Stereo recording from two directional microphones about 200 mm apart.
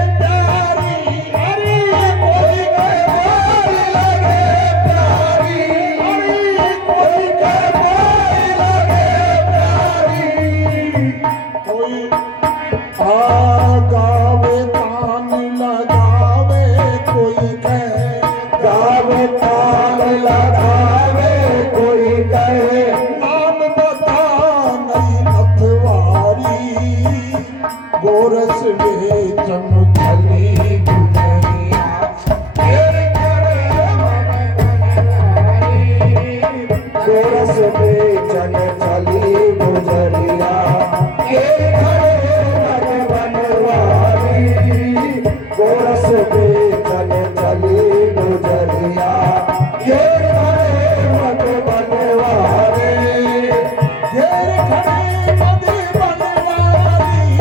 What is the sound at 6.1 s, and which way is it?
Music, 30° right (ahead or behind).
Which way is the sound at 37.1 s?
30° right (ahead or behind).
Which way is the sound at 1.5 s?
30° right (ahead or behind).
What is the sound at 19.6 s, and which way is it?
Music, 30° right (ahead or behind).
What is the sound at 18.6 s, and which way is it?
Music, 30° right (ahead or behind).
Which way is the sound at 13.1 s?
30° right (ahead or behind).